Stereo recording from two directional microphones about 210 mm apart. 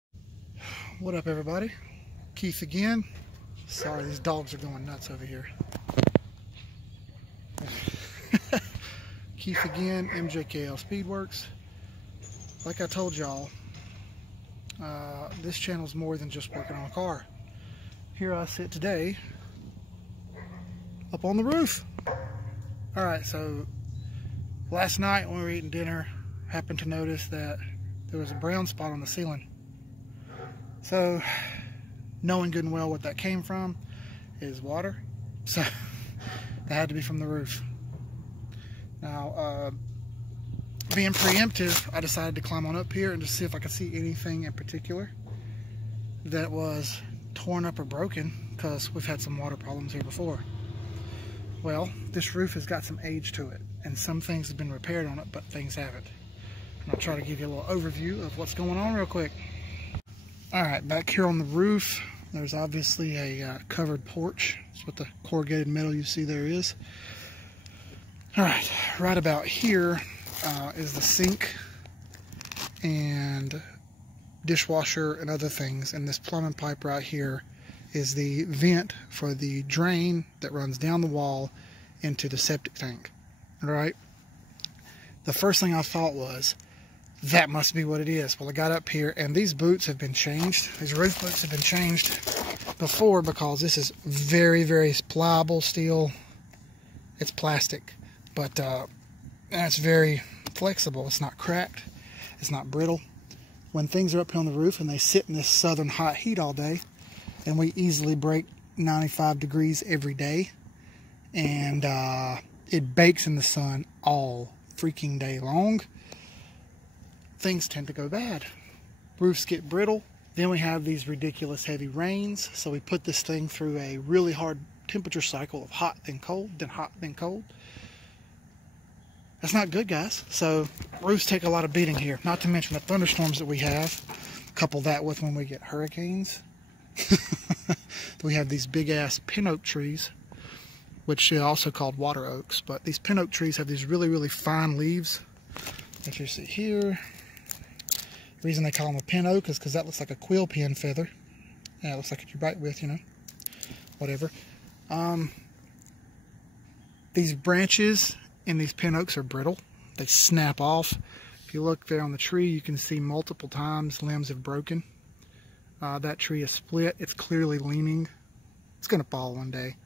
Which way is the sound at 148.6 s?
Centre (ahead or behind).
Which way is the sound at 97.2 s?
5° left (ahead or behind).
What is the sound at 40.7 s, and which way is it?
Speech, 5° left (ahead or behind).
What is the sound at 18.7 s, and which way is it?
Speech, 5° left (ahead or behind).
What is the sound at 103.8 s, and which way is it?
Speech, 10° right (ahead or behind).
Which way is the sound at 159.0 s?
25° left (ahead or behind).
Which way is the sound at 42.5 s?
Centre (ahead or behind).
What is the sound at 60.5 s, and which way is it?
Speech, 10° left (ahead or behind).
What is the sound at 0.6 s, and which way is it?
Speech, centre (ahead or behind).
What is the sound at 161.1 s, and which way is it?
Speech, 10° left (ahead or behind).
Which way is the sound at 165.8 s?
10° left (ahead or behind).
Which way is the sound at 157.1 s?
10° left (ahead or behind).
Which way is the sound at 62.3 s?
15° right (ahead or behind).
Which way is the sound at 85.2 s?
5° left (ahead or behind).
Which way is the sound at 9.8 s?
Centre (ahead or behind).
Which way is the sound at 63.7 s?
5° left (ahead or behind).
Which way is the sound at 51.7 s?
5° left (ahead or behind).